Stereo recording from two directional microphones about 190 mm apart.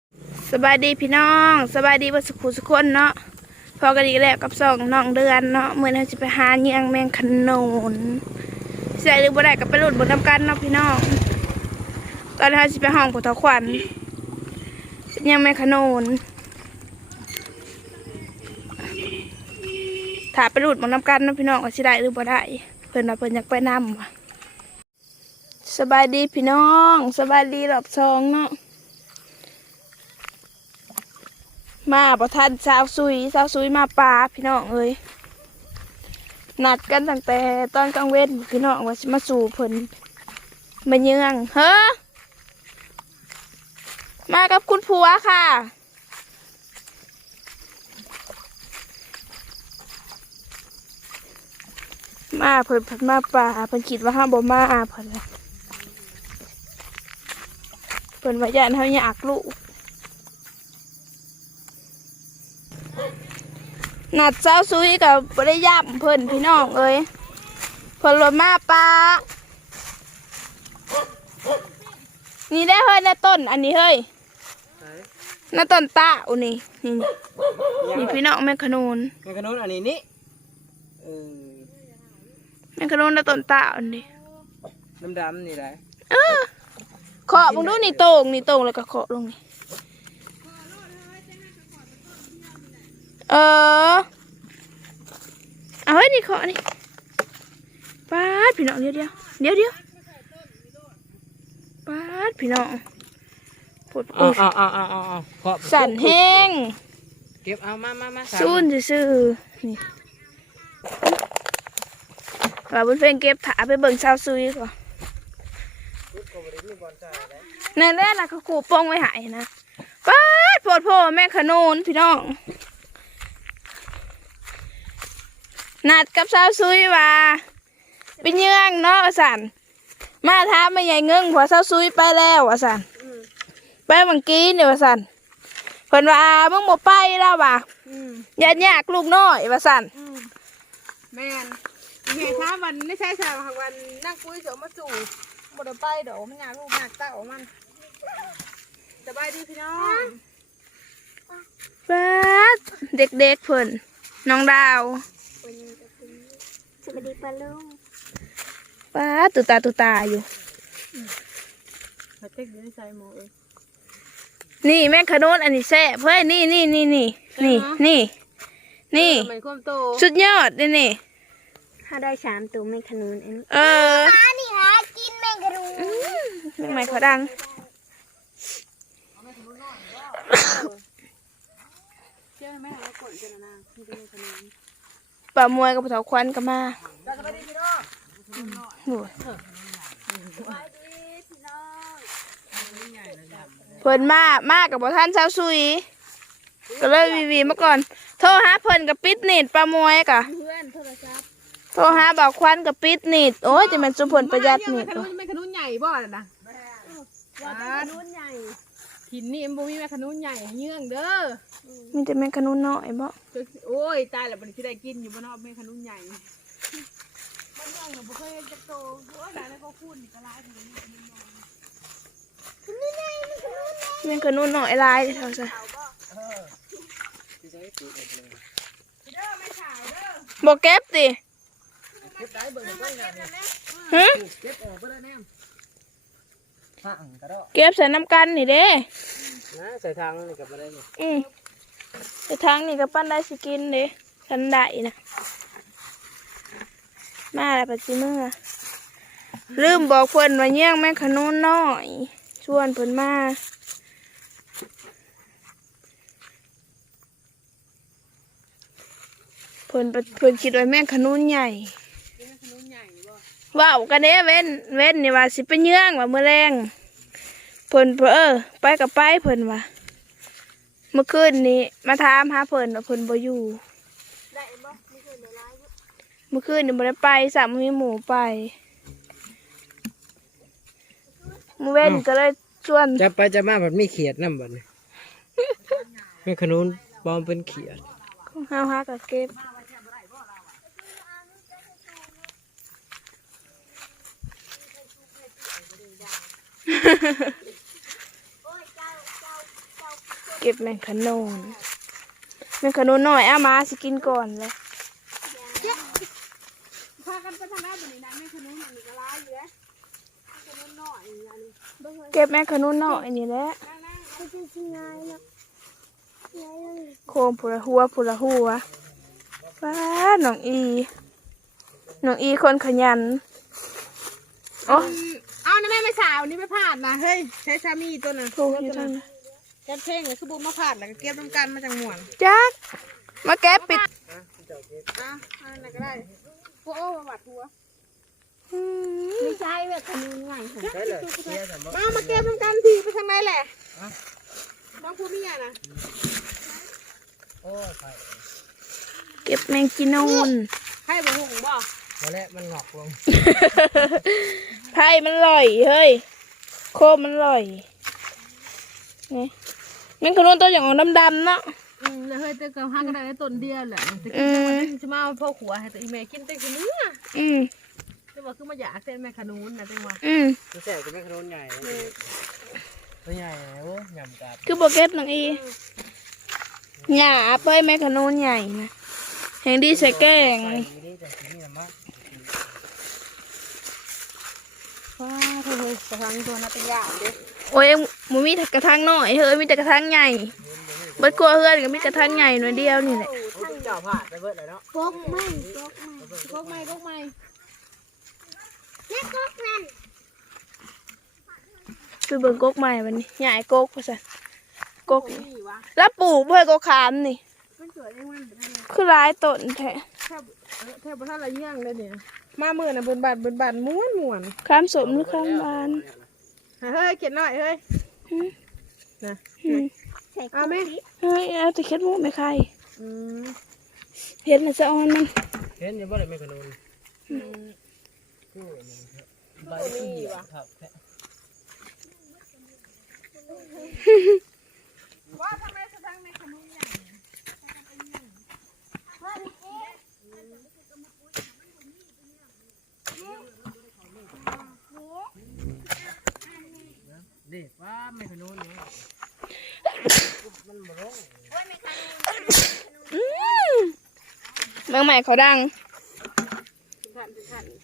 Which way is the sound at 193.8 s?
15° left (ahead or behind).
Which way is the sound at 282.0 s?
5° right (ahead or behind).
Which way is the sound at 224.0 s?
25° left (ahead or behind).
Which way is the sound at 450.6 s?
5° left (ahead or behind).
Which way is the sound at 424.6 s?
40° left (ahead or behind).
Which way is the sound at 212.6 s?
25° left (ahead or behind).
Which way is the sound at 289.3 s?
30° left (ahead or behind).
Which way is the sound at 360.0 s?
35° left (ahead or behind).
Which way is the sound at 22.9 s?
Centre (ahead or behind).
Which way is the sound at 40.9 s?
15° left (ahead or behind).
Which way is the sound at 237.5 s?
30° left (ahead or behind).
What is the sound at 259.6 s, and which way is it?
Speech, 15° left (ahead or behind).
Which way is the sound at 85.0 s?
50° left (ahead or behind).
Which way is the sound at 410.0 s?
Centre (ahead or behind).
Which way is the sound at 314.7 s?
15° left (ahead or behind).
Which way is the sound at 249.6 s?
Centre (ahead or behind).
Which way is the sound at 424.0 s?
40° left (ahead or behind).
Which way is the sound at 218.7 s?
10° right (ahead or behind).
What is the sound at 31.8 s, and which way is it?
Speech, 30° left (ahead or behind).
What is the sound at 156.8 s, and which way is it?
A woman's voice, 35° left (ahead or behind).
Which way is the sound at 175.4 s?
Centre (ahead or behind).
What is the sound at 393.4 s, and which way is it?
A woman's voice, centre (ahead or behind).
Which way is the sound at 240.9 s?
40° left (ahead or behind).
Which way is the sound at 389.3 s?
15° left (ahead or behind).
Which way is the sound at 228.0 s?
50° left (ahead or behind).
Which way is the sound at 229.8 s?
Centre (ahead or behind).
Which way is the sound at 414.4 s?
45° left (ahead or behind).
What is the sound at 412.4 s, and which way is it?
Speech, 40° right (ahead or behind).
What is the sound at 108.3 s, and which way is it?
Speech, 30° left (ahead or behind).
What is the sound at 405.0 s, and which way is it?
A woman's voice, 5° left (ahead or behind).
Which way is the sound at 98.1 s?
5° right (ahead or behind).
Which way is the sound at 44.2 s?
20° left (ahead or behind).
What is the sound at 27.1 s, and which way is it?
Speech, 40° left (ahead or behind).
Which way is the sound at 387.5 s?
15° left (ahead or behind).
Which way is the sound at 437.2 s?
60° left (ahead or behind).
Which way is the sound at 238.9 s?
55° left (ahead or behind).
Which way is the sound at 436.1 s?
40° left (ahead or behind).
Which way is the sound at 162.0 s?
10° right (ahead or behind).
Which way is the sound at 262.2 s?
50° left (ahead or behind).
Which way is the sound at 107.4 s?
45° left (ahead or behind).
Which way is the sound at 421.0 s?
35° left (ahead or behind).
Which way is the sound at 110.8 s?
10° left (ahead or behind).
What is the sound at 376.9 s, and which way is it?
Speech, 35° left (ahead or behind).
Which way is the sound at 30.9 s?
30° right (ahead or behind).